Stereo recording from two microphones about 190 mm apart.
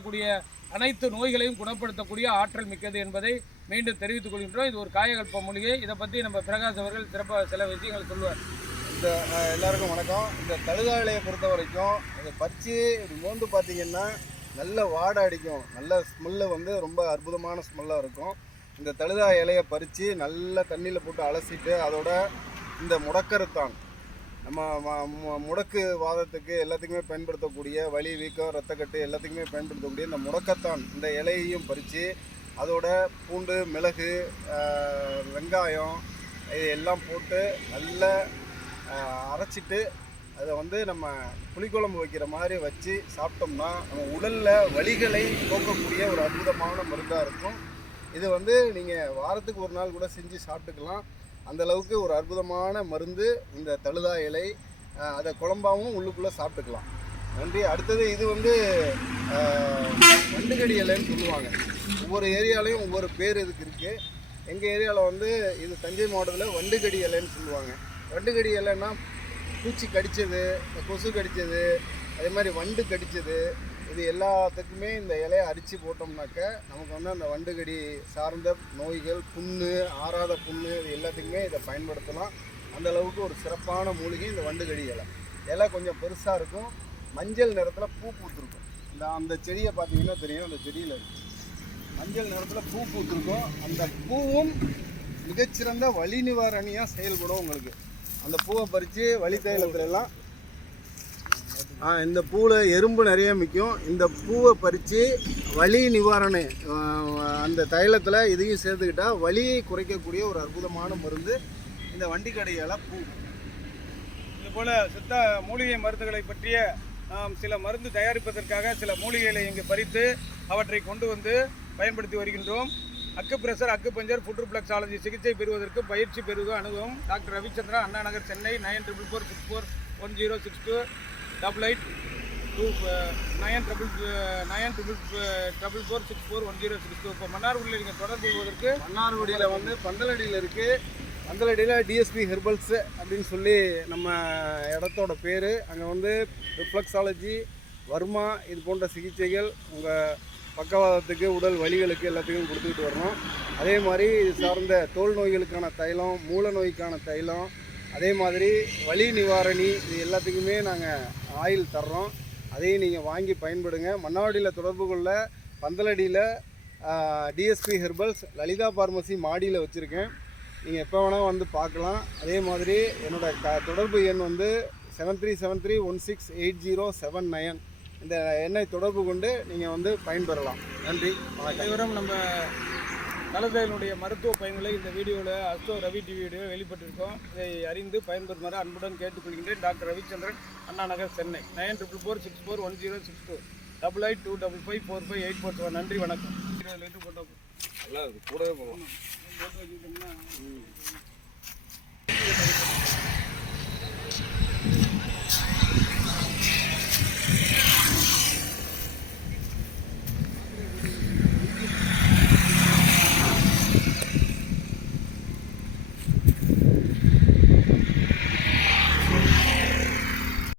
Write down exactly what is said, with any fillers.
கூடிய அனைத்து நோய்களையும் குணப்படுத்தக்கூடிய ஆற்றல் மிக்கது என்பதை மீண்டும் தெரிவித்துக் கொள்கின்றோம். இது ஒரு காயகல்ப மூலிகை. இதை பற்றி நம்ம பிரகாஷ் அவர்கள் சிறப்பாக சில விஷயங்கள் சொல்லுவார். இந்த எல்லாருக்கும் வணக்கம். இந்த கழுகாலையை பொறுத்த வரைக்கும் அதை பறித்து மோந்து பார்த்தீங்கன்னா நல்ல வாடை அடிக்கும். நல்ல ஸ்மெல்லு வந்து ரொம்ப அற்புதமான ஸ்மெல்லாக இருக்கும். இந்த தழுதா இலையை பறித்து நல்லா தண்ணியில் போட்டு அலசிட்டு அதோட இந்த முடக்கருத்தான் நம்ம முடக்கு வாதத்துக்கு எல்லாத்துக்குமே பயன்படுத்தக்கூடிய வலி வீக்கம் ரத்தக்கட்டு எல்லாத்துக்குமே பயன்படுத்தக்கூடிய இந்த முடக்கத்தான் இந்த இலையையும் பறித்து அதோட பூண்டு மிளகு வெங்காயம் இது எல்லாம் போட்டு நல்லா அரைச்சிட்டு அதை வந்து நம்ம புளிக்குழம்பு வைக்கிற மாதிரி வச்சு சாப்பிட்டோம்னா நம்ம உடலில் வலிகளை போக்கக்கூடிய ஒரு அற்புதமான மருந்தாக இருக்கும். இது வந்து நீங்கள் வாரத்துக்கு ஒரு நாள் கூட செஞ்சு சாப்பிட்டுக்கலாம். அந்தளவுக்கு ஒரு அற்புதமான மருந்து இந்த தழுதா இலை. அதை குழம்பாகவும் உள்ளுக்குள்ளே சாப்பிட்டுக்கலாம். நன்றி. அடுத்தது இது வந்து வண்டுகடி இலைன்னு சொல்லுவாங்க. ஒவ்வொரு ஏரியாலையும் ஒவ்வொரு பேர் இதுக்கு இருக்குது. எங்கள் ஏரியாவில் வந்து இது தஞ்சை மாவட்டத்தில் வண்டுகடி இலைன்னு சொல்லுவாங்க. வண்டுகடி இலைன்னா பூச்சி கடித்தது, கொசு கடித்தது, அதே மாதிரி வண்டு கடித்தது, இது எல்லாத்துக்குமே இந்த இலையை அரித்து போட்டோம்னாக்க நமக்கு வந்து அந்த வண்டுகடி சார்ந்த நோய்கள், புண்ணு, ஆறாத புண்ணு, இது எல்லாத்துக்குமே இதை பயன்படுத்தலாம். அந்தளவுக்கு ஒரு சிறப்பான மூலிகை இந்த வண்டுகடி இலை. இலை கொஞ்சம் பெருசாக இருக்கும், மஞ்சள் நிறத்தில் பூ பூத்துருக்கும். இந்த அந்த செடியை பார்த்தீங்கன்னா தெரியும், அந்த செடியில் இருக்கும் மஞ்சள் நிறத்தில் பூ பூத்துருக்கும். அந்த பூவும் மிகச்சிறந்த வலி நிவாரணியாக செயல்படும் உங்களுக்கு. அந்த பூவை பறித்து வலி தைலத்துலலாம் இந்த பூவில் எறும்பு நிறைய மிக்கும். இந்த பூவை பறித்து வலி நிவாரணை அந்த தைலத்தில் இதையும் சேர்த்துக்கிட்டால் வலியை குறைக்கக்கூடிய ஒரு அற்புதமான மருந்து இந்த வண்டிக்கடை இலை பூ. இதுபோல் சித்த மூலிகை மருந்துகளை பற்றிய சில மருந்து தயாரிப்பதற்காக சில மூலிகைகளை இங்கு பறித்து அவற்றை கொண்டு வந்து பயன்படுத்தி வருகின்றோம். அக்கு பிரஷர், அக்கு பஞ்சர், புற்றுப்ளக்ஸாலஜி சிகிச்சை பெறுவதற்கு பயிற்சி பெறுவதற்கு அனுபவம் doctor Ravichandra, Anna Nagar, Chennai. Nine triple four six four one zero six two double eight two nine triple nine triple double four six four one zero six two. இப்போ மன்னார்குடியில் நீங்கள் தொடர்பு கொள்வதற்கு மன்னார்குடியில் வந்து பந்தலடியில் இருக்குது. பந்தலடியில் டிஎஸ்பி ஹெர்பல்ஸு அப்படின்னு சொல்லி நம்ம இடத்தோட பேர். அங்கே வந்து ரிஃப்ளக்ஸாலஜி, வர்மா இது போன்ற சிகிச்சைகள் உங்கள் பக்கவாதத்துக்கு, உடல் வலிகளுக்கு எல்லாத்துக்கும் கொடுத்துக்கிட்டு வரணும். அதே மாதிரி இது சார்ந்த தோல் நோய்களுக்கான தைலம், மூல நோய்க்கான தைலம், அதே மாதிரி வலி நிவாரணி இது எல்லாத்துக்குமே நாங்கள் ஆயில் தர்றோம். அதையும் நீங்கள் வாங்கி பயன்படுங்க. மன்னார்குடியில் தொடர்பு கொள்ள பந்தலடியில் டிஎஸ்பி ஹெர்பல்ஸ் லலிதா பார்மசி மாடியில் வச்சுருக்கேன். நீங்கள் எப்போ வேணால் வந்து பார்க்கலாம். அதே மாதிரி என்னோடய க தொடர்பு எண் வந்து seven three seven three one six eight zero seven nine. இந்த எண்ணை தொடர்பு கொண்டு நீங்கள் வந்து பயன்பெறலாம். நன்றி, வணக்கம். நம்ம தழுதையினுடைய மருத்துவ பயன்களை இந்த வீடியோவில் அஸ்ட்ரோ ரவி டிவி வீடியோ வெளிப்பட்டிருக்கோம். இதை அறிந்து பயன்பெறுமாறு அன்புடன் கேட்டுக்கொள்கின்றேன். Doctor Ravichandran, Anna Nagar, Chennai. Nine triple four six four one zero six two double eight two double five four five eight four seven. நன்றி, வணக்கம். லிட்டர் போட்டோம் நல்லா இருக்குது. கூடவே போகலாம். போட்டு வச்சுக்கிட்டோம்னா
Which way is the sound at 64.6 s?
Centre (ahead or behind).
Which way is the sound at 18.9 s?
20° left (ahead or behind).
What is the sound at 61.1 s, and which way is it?
Speech, 55° right (ahead or behind).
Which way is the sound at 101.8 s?
25° left (ahead or behind).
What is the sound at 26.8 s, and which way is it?
Speech, 5° left (ahead or behind).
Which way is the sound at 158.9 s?
5° right (ahead or behind).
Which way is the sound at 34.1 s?
Centre (ahead or behind).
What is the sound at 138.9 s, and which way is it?
Speech, 10° right (ahead or behind).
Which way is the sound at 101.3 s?
30° left (ahead or behind).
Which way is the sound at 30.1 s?
Centre (ahead or behind).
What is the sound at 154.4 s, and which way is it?
Speech, centre (ahead or behind).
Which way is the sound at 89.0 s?
10° left (ahead or behind).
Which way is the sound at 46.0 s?
10° right (ahead or behind).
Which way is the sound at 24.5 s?
Centre (ahead or behind).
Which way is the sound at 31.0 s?
15° left (ahead or behind).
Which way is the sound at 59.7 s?
15° right (ahead or behind).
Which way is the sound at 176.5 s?
10° right (ahead or behind).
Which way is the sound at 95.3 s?
50° left (ahead or behind).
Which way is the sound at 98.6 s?
20° left (ahead or behind).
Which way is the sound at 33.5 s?
15° left (ahead or behind).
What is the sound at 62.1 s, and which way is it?
Speech, centre (ahead or behind).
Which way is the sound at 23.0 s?
5° left (ahead or behind).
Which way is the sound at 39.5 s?
15° left (ahead or behind).